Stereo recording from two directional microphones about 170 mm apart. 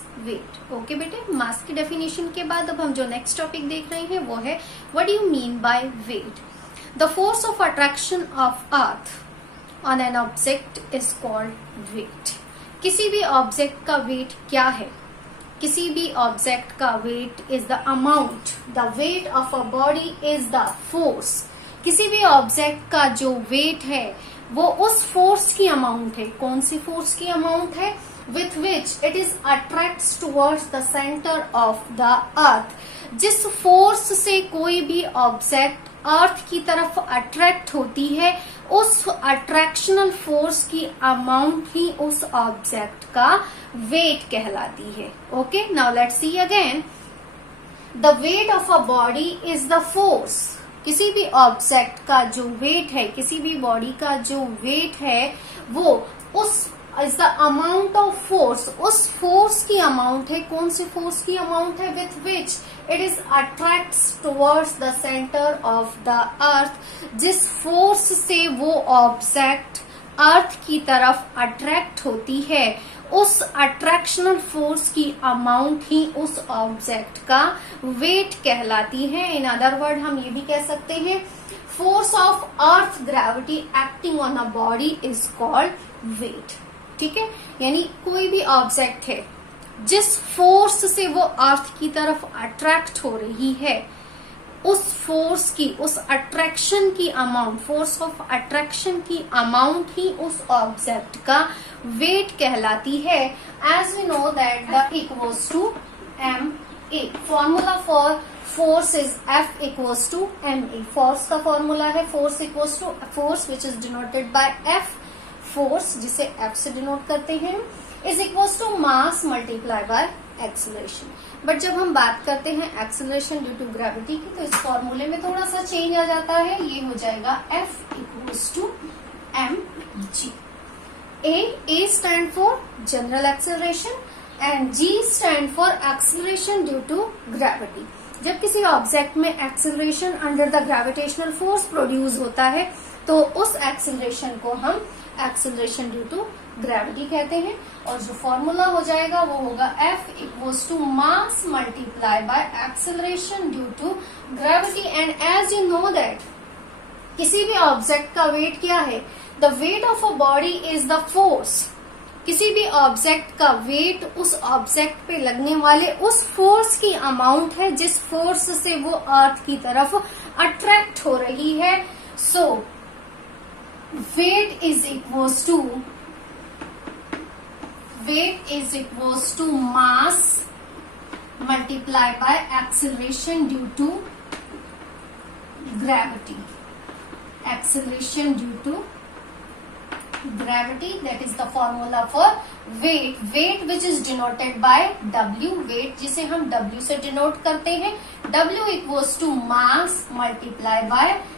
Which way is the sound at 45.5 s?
10° left (ahead or behind).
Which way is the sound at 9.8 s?
5° left (ahead or behind).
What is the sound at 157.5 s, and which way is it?
A woman's voice, 15° left (ahead or behind).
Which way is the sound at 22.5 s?
5° left (ahead or behind).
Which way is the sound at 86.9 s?
10° left (ahead or behind).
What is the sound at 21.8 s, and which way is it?
A woman's voice, 10° left (ahead or behind).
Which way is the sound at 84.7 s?
25° left (ahead or behind).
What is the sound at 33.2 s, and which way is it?
A woman's voice, 5° left (ahead or behind).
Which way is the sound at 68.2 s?
Centre (ahead or behind).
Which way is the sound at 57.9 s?
15° left (ahead or behind).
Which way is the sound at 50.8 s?
20° left (ahead or behind).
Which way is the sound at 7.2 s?
Centre (ahead or behind).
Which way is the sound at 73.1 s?
5° left (ahead or behind).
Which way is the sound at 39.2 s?
5° left (ahead or behind).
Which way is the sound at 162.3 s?
30° left (ahead or behind).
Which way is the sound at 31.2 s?
30° left (ahead or behind).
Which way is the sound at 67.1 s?
15° left (ahead or behind).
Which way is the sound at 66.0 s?
35° left (ahead or behind).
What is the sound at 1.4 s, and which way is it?
A woman's voice, centre (ahead or behind).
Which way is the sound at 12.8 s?
5° left (ahead or behind).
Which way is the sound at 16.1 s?
5° left (ahead or behind).